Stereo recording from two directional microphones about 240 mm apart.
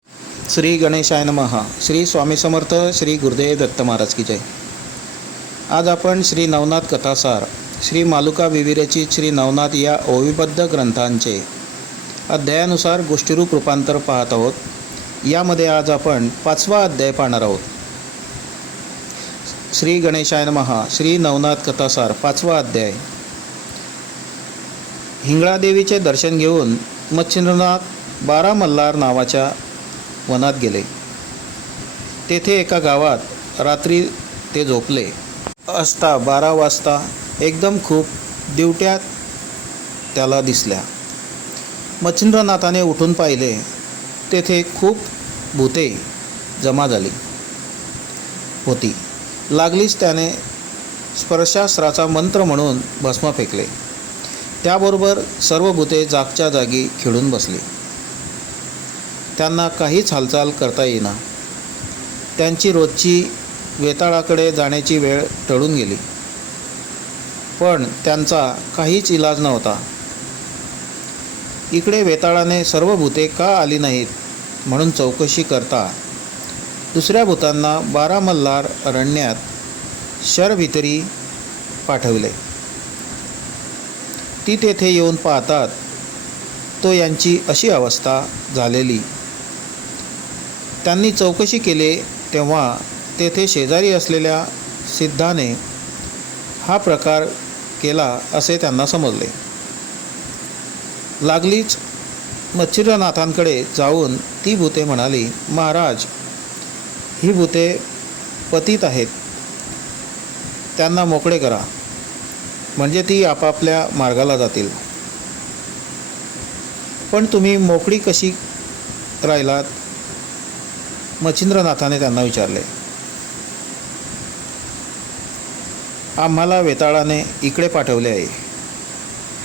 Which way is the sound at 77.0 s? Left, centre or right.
Right.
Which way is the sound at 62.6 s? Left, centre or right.
Right.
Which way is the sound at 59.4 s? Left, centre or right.
Right.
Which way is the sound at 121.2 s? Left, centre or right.
Right.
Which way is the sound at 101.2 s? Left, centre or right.
Right.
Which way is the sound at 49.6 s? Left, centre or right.
Centre.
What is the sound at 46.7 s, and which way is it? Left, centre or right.
Speech, right.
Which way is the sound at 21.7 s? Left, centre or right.
Centre.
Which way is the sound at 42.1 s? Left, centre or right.
Centre.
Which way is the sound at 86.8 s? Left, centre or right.
Right.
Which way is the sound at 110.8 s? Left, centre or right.
Right.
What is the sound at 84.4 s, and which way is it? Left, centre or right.
Speech, right.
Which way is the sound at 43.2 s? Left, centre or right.
Centre.